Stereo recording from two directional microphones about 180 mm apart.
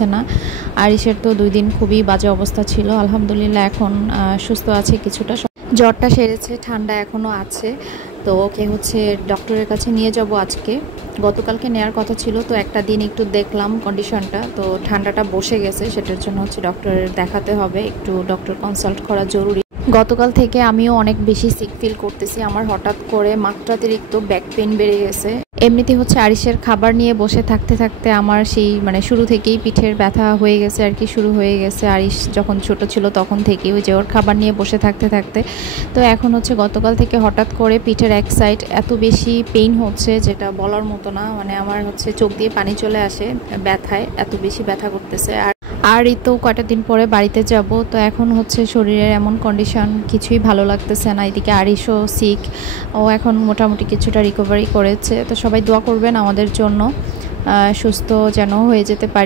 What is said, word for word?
না। আরিশের তো দুই দিন খুবই বাজে অবস্থা ছিল, আলহামদুলিল্লাহ এখন সুস্থ আছে কিছুটা, জ্বরটা সেরেছে, ঠান্ডা এখনও আছে। তো ওকে হচ্ছে ডক্টরের কাছে নিয়ে যাব আজকে, গতকালকে নেওয়ার কথা ছিল, তো একটা দিন একটু দেখলাম কন্ডিশনটা, তো ঠান্ডাটা বসে গেছে, সেটার জন্য হচ্ছে ডক্টরের দেখাতে হবে, একটু ডক্টর কনসাল্ট করা জরুরি। গতকাল থেকে আমিও অনেক বেশি সিক ফিল করতেছি, আমার হঠাৎ করে মাত্রাতিরিক্ত ব্যাক পেন বেড়ে গেছে। এমনিতে হচ্ছে আরিশের খাবার নিয়ে বসে থাকতে থাকতে আমার সেই মানে শুরু থেকেই পিঠের ব্যথা হয়ে গেছে আর কি, শুরু হয়ে গেছে আরিশ যখন ছোট ছিল তখন থেকেই, ওই যে ওর খাবার নিয়ে বসে থাকতে থাকতে। তো এখন হচ্ছে গতকাল থেকে হঠাৎ করে পিঠের এক সাইড এত বেশি পেইন হচ্ছে যেটা বলার মতো না, মানে আমার হচ্ছে চোখ দিয়ে পানি চলে আসে ব্যথায়, এত বেশি ব্যথা করতেছে। আর আর এই তো কয়টা দিন পরে বাড়িতে যাব, তো এখন হচ্ছে শরীরের এমন কন্ডিশন, কিছুই ভালো লাগতেছে না। এদিকে আরিশও সিক, ও এখন মোটামুটি কিছুটা রিকভারি করেছে। তো সবাই দোয়া করবেন আমাদের জন্য, সুস্থ যেন হয়ে যেতে পারি।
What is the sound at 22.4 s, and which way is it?
Speech, 50° right (ahead or behind).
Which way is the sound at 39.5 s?
45° right (ahead or behind).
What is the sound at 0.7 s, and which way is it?
A woman's voice, 45° right (ahead or behind).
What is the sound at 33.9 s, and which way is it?
Speech, 45° right (ahead or behind).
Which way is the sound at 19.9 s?
45° right (ahead or behind).